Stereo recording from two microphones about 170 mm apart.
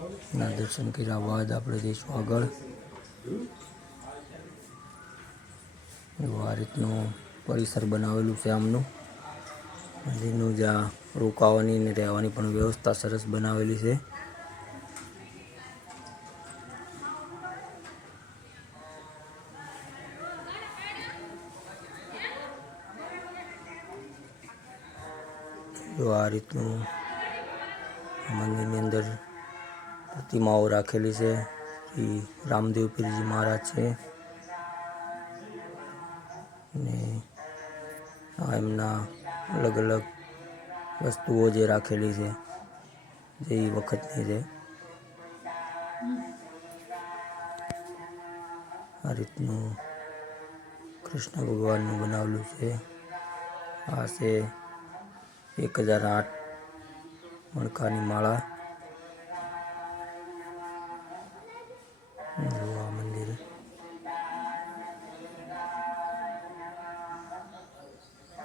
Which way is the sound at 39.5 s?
20° left (ahead or behind).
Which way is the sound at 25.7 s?
20° left (ahead or behind).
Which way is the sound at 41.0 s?
20° left (ahead or behind).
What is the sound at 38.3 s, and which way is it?
Speech, 20° left (ahead or behind).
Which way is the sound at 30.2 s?
20° left (ahead or behind).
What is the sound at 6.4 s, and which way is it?
Speech, 20° left (ahead or behind).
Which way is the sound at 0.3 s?
20° left (ahead or behind).